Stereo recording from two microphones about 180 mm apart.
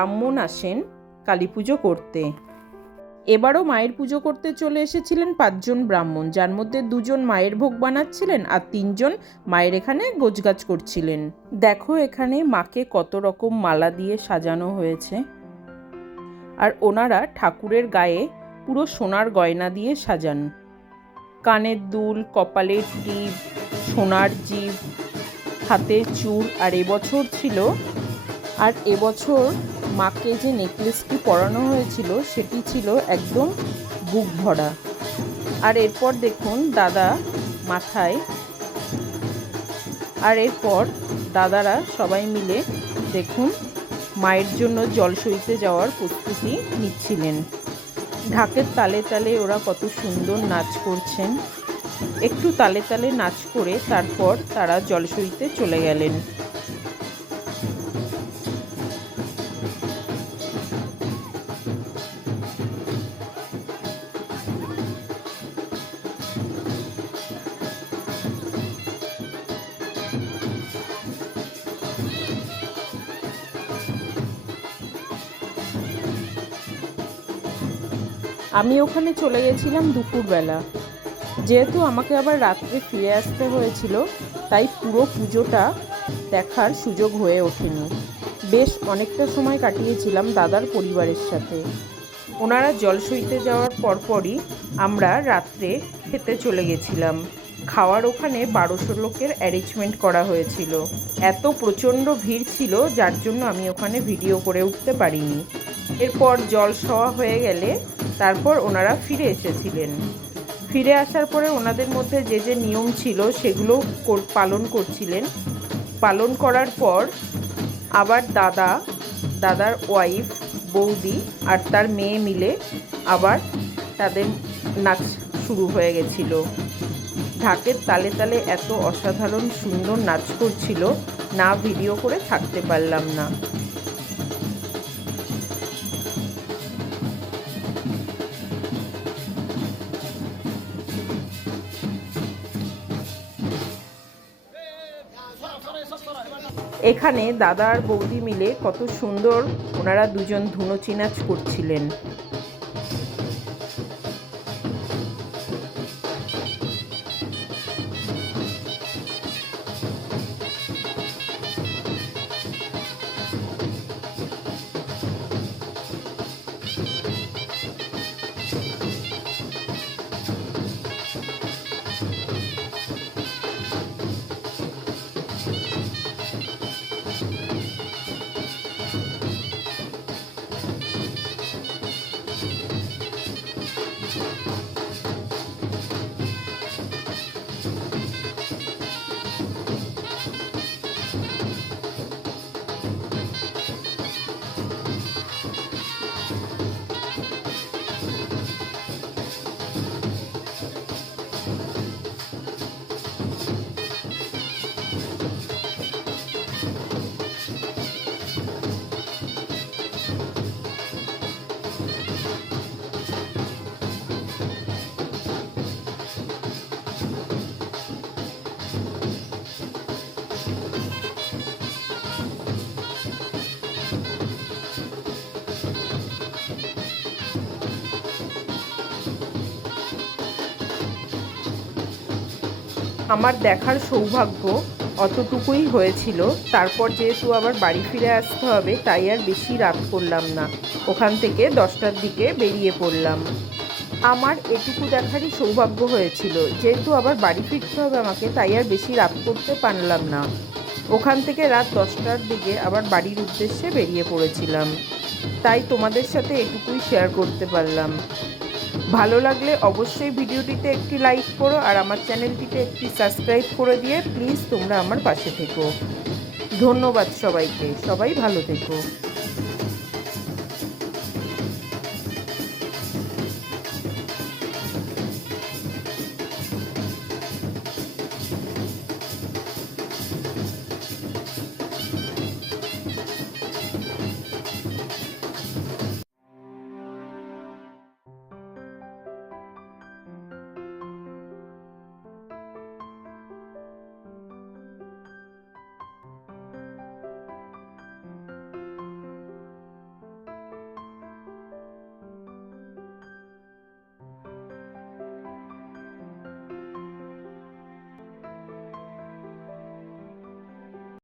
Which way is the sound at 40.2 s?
15° right (ahead or behind).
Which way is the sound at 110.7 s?
10° right (ahead or behind).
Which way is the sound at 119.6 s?
5° right (ahead or behind).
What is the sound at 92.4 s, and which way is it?
Speech, 5° right (ahead or behind).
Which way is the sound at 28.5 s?
25° right (ahead or behind).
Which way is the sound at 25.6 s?
5° right (ahead or behind).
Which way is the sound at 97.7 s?
5° right (ahead or behind).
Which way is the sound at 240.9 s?
10° right (ahead or behind).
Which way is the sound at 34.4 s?
10° right (ahead or behind).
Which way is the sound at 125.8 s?
10° right (ahead or behind).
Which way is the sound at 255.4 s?
10° right (ahead or behind).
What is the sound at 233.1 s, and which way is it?
Speech, 10° right (ahead or behind).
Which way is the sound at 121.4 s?
5° right (ahead or behind).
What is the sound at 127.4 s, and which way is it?
Speech, 5° right (ahead or behind).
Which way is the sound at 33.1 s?
20° right (ahead or behind).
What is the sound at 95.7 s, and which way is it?
Jingle bell, 10° right (ahead or behind).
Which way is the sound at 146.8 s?
15° right (ahead or behind).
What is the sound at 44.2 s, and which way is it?
Speech, 5° right (ahead or behind).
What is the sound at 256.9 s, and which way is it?
Speech, 10° right (ahead or behind).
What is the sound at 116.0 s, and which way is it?
Speech, 5° right (ahead or behind).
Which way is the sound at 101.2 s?
10° right (ahead or behind).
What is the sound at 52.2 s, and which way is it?
Speech, 10° right (ahead or behind).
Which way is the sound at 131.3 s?
5° right (ahead or behind).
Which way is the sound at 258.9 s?
10° right (ahead or behind).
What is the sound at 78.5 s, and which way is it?
Speech, 25° right (ahead or behind).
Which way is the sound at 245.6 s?
10° right (ahead or behind).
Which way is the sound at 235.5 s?
10° right (ahead or behind).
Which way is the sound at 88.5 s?
25° right (ahead or behind).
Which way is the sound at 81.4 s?
20° right (ahead or behind).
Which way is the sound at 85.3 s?
20° right (ahead or behind).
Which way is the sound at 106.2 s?
5° right (ahead or behind).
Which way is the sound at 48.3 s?
15° right (ahead or behind).